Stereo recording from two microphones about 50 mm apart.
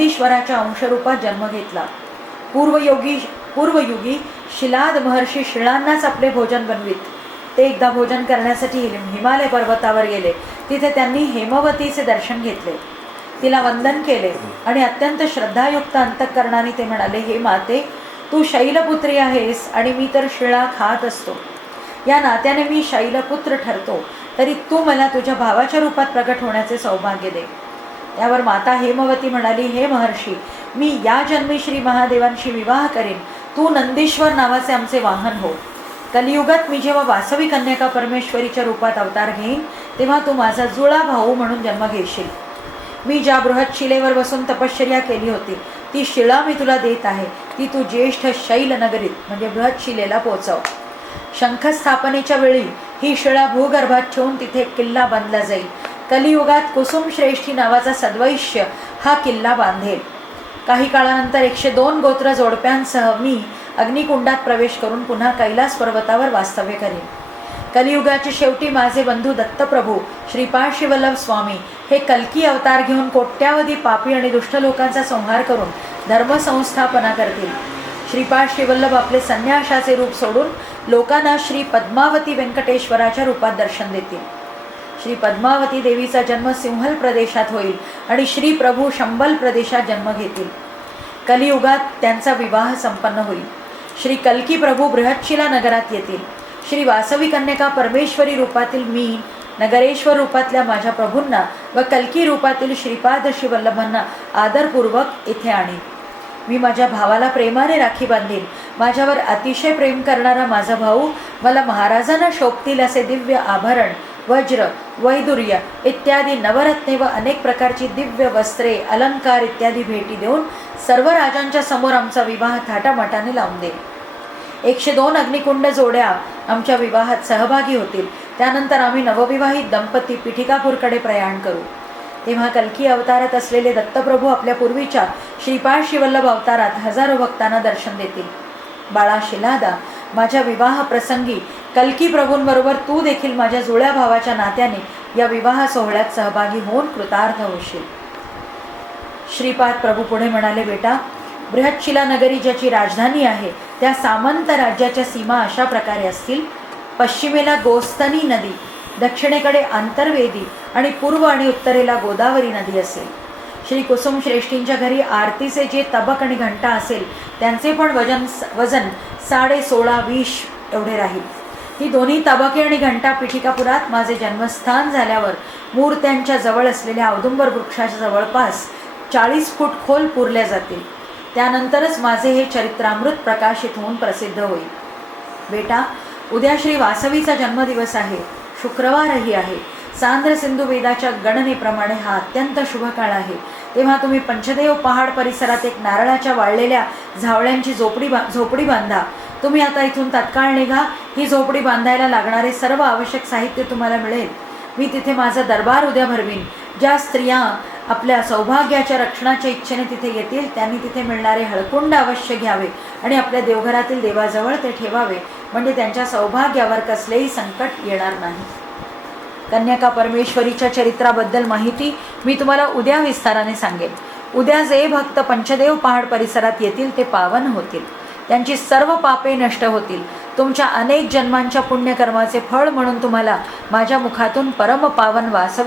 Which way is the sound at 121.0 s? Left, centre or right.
Centre.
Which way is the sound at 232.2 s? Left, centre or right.
Centre.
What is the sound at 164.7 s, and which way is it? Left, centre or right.
A woman's voice, centre.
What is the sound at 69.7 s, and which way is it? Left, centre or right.
A woman's voice, centre.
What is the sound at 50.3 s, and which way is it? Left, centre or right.
A woman's voice, centre.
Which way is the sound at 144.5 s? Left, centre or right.
Centre.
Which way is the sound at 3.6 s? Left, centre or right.
Centre.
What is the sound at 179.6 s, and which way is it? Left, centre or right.
A woman's voice, centre.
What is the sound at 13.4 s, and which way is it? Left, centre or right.
A woman's voice, right.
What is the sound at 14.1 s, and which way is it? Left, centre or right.
A woman's voice, centre.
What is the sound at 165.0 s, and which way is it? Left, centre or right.
A woman's voice, centre.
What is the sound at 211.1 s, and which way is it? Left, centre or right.
A woman's voice, centre.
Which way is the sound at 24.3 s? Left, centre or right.
Right.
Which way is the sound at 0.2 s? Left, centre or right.
Right.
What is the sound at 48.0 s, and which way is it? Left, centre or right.
A woman's voice, centre.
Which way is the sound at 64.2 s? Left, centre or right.
Centre.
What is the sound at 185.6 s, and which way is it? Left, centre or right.
A woman's voice, centre.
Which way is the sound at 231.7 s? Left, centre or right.
Right.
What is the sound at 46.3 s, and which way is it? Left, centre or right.
A woman's voice, centre.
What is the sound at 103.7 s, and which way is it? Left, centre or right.
A woman's voice, centre.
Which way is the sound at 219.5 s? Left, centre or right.
Centre.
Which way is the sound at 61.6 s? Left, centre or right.
Right.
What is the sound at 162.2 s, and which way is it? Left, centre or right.
A woman's voice, centre.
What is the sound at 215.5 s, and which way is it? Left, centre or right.
A woman's voice, centre.